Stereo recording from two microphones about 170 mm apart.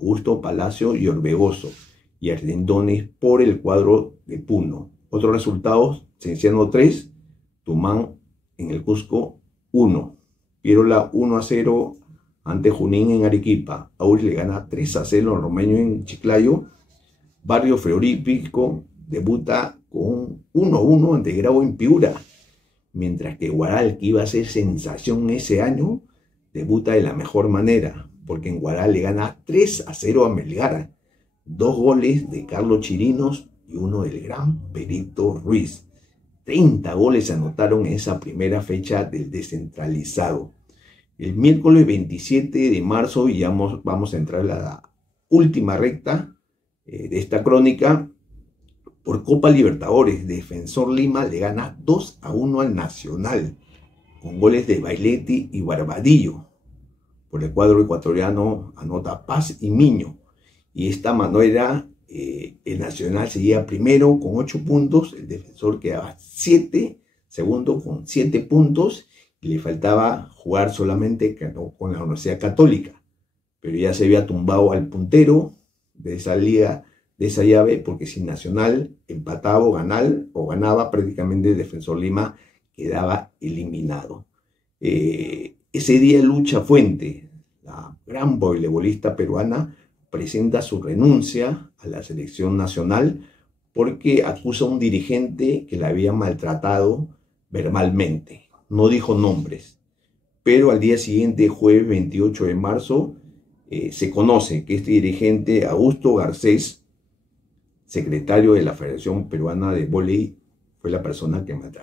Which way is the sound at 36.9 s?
5° left (ahead or behind).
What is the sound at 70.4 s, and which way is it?
Speech, centre (ahead or behind).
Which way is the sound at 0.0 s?
5° left (ahead or behind).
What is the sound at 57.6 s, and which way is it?
Speech, 5° left (ahead or behind).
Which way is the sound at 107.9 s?
5° left (ahead or behind).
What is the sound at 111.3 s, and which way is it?
Speech, 5° left (ahead or behind).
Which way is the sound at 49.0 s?
5° left (ahead or behind).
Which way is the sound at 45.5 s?
5° left (ahead or behind).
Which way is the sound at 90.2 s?
5° left (ahead or behind).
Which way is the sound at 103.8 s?
5° left (ahead or behind).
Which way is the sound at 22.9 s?
5° left (ahead or behind).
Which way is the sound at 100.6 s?
Centre (ahead or behind).